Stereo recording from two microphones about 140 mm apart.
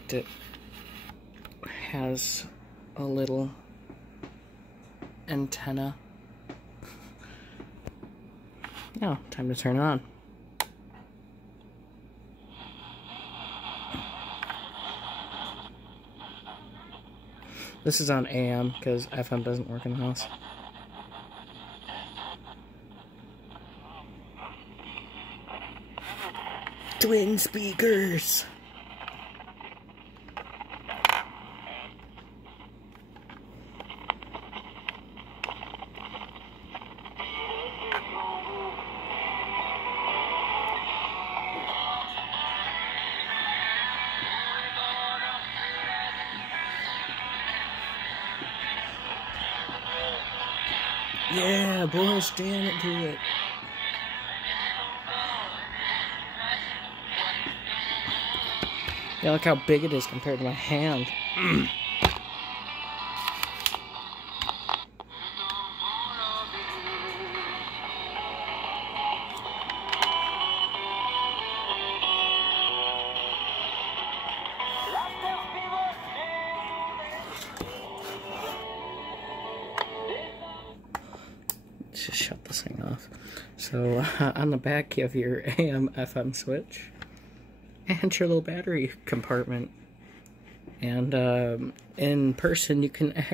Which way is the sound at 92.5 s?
35° right (ahead or behind).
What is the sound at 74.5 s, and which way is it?
Music, 10° left (ahead or behind).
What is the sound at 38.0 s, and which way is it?
Music, 25° right (ahead or behind).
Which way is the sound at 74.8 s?
Centre (ahead or behind).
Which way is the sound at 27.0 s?
20° left (ahead or behind).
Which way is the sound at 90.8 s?
10° right (ahead or behind).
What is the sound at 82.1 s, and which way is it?
Speech, 35° right (ahead or behind).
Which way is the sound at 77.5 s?
10° right (ahead or behind).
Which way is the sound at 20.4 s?
20° right (ahead or behind).